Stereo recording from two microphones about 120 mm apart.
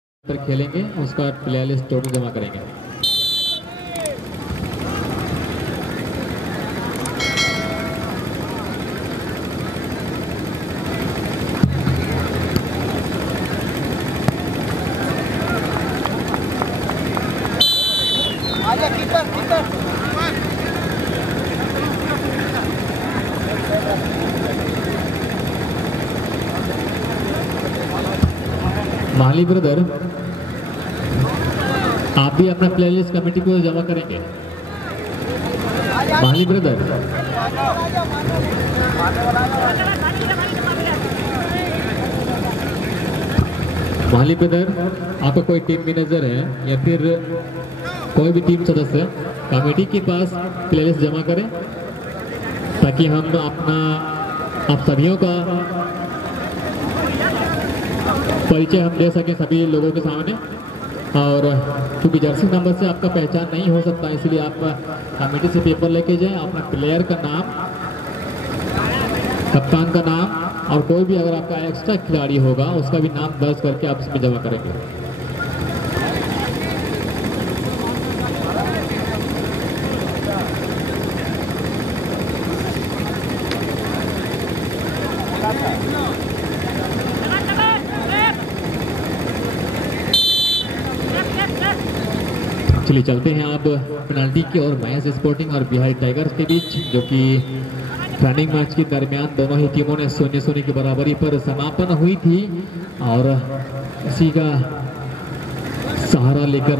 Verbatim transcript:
पर खेलेंगे, उसका प्लेयर लिस्ट टोटल जमा करेंगे। आजा कीपर कीपर माली ब्रदर, आप भी अपना प्लेलिस्ट कमेटी को जमा करेंगे। माली ब्रदर, माली ब्रदर, आपका कोई टीम मैनेजर है या फिर कोई भी टीम सदस्य कमेटी के पास प्लेलिस्ट जमा करें ताकि हम अपना आप सभी का परिचय हम दे सकें सभी लोगों के सामने। और क्योंकि जर्सी नंबर से आपका पहचान नहीं हो सकता, इसलिए आप कमेटी से पेपर लेके जाएं, अपना प्लेयर का नाम, कप्तान का नाम और कोई भी अगर आपका एक्स्ट्रा खिलाड़ी होगा उसका भी नाम दर्ज करके आप इसमें जमा करेंगे। चलिए चलते हैं आप पेनाल्टी की और मैच स्पोर्टिंग और बिहार टाइगर्स के बीच, जो कि रनिंग मैच के दरमियान दोनों ही टीमों ने शून्य शून्य की बराबरी पर समापन हुई थी और इसी का सहारा लेकर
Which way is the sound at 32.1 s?
50° left (ahead or behind).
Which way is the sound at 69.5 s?
50° left (ahead or behind).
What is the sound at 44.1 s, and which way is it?
Speech, 45° left (ahead or behind).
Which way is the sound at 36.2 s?
50° left (ahead or behind).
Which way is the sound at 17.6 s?
5° left (ahead or behind).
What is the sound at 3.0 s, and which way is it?
Buzzer, 5° left (ahead or behind).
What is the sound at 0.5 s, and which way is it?
A man's voice, 50° left (ahead or behind).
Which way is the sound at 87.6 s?
40° right (ahead or behind).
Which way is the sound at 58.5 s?
50° left (ahead or behind).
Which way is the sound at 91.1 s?
30° right (ahead or behind).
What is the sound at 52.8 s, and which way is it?
Speech, 45° left (ahead or behind).